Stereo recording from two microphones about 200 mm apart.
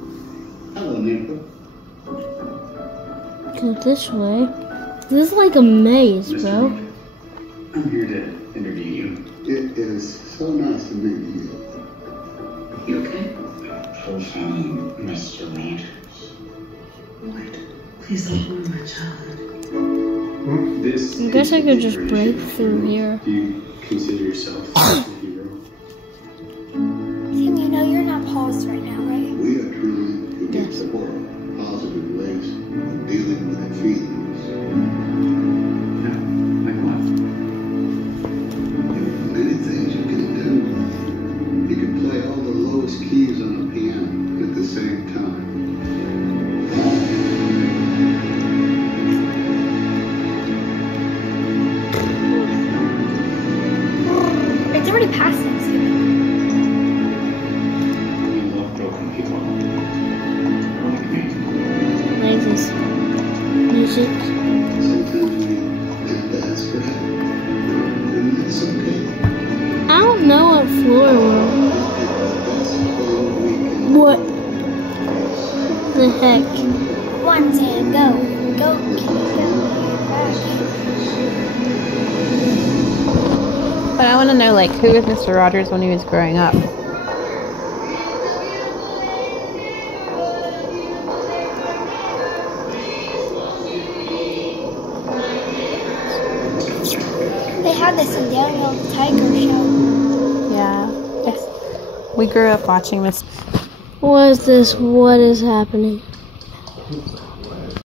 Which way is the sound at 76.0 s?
55° right (ahead or behind).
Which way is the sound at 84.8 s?
10° left (ahead or behind).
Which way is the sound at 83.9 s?
10° left (ahead or behind).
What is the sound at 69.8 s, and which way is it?
Music, 50° right (ahead or behind).